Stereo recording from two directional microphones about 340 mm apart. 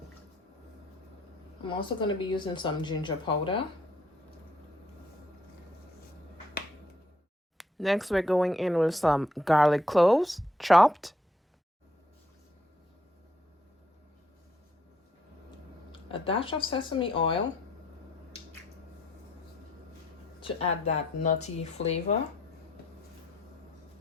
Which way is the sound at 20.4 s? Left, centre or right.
Centre.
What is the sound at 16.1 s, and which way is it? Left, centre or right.
Speech, centre.